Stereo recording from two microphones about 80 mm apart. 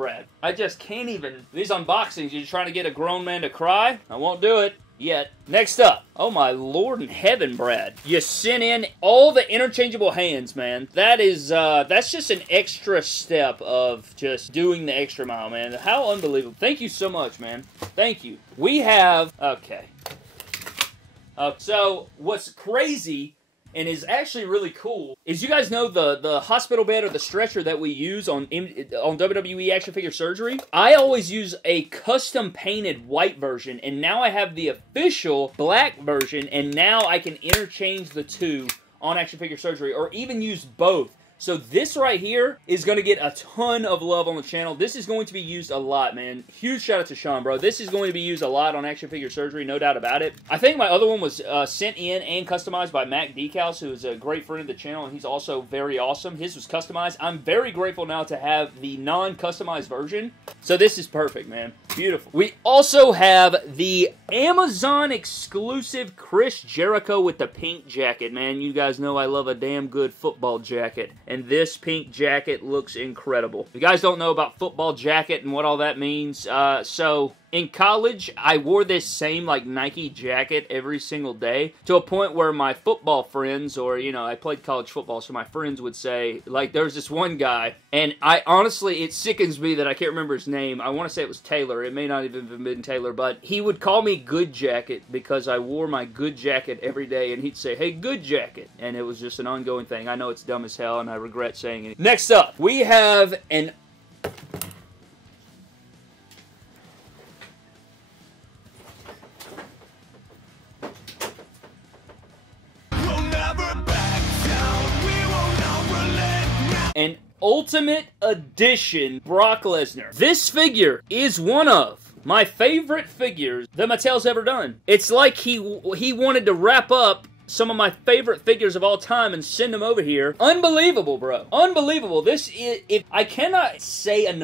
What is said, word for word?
bread. I just can't even. These unboxings, you're trying to get a grown man to cry? I won't do it. Yet. Next up, oh my Lord in heaven, Brad. You sent in all the interchangeable hands, man. That is, uh, that's just an extra step of just doing the extra mile, man. How unbelievable. Thank you so much, man. Thank you. We have, okay. Uh, so, what's crazy and is actually really cool is you guys know the, the hospital bed or the stretcher that we use on, on W W E Action Figure Surgery? I always use a custom painted white version, and now I have the official black version, and now I can interchange the two on Action Figure Surgery, or even use both. So this right here is going to get a ton of love on the channel. This is going to be used a lot, man. Huge shout out to Sean, bro. This is going to be used a lot on Action Figure Surgery, no doubt about it. I think my other one was uh, sent in and customized by Mac Decals, who is a great friend of the channel, and he's also very awesome. His was customized. I'm very grateful now to have the non-customized version. So this is perfect, man. Beautiful. We also have the Amazon exclusive Chris Jericho with the pink jacket, man. You guys know I love a damn good football jacket. And this pink jacket looks incredible. If you guys don't know about football jacket and what all that means, uh, so in college, I wore this same, like, Nike jacket every single day to a point where my football friends, or, you know, I played college football, so my friends would say, like, there was this one guy, and I, honestly, it sickens me that I can't remember his name. I want to say it was Taylor. It may not even have been Taylor, but he would call me Good Jacket because I wore my Good Jacket every day, and he'd say, hey, Good Jacket, and it was just an ongoing thing. I know it's dumb as hell, and I regret saying it. Next up, we have an An Ultimate Edition Brock Lesnar. This figure is one of my favorite figures that Mattel's ever done. It's like he he wanted to wrap up some of my favorite figures of all time and send them over here. Unbelievable, bro. Unbelievable. This is, if I cannot say enough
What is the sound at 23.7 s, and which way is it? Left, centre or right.
Speech, right.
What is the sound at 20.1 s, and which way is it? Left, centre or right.
Typing, centre.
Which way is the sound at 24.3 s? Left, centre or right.
Right.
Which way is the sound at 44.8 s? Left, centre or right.
Right.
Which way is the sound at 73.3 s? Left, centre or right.
Centre.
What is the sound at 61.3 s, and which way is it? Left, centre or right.
Speech, right.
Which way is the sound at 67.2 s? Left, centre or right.
Right.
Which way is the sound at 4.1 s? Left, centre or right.
Right.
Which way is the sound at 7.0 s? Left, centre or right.
Centre.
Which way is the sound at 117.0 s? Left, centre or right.
Right.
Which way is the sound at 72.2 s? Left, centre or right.
Centre.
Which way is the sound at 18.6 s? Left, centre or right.
Right.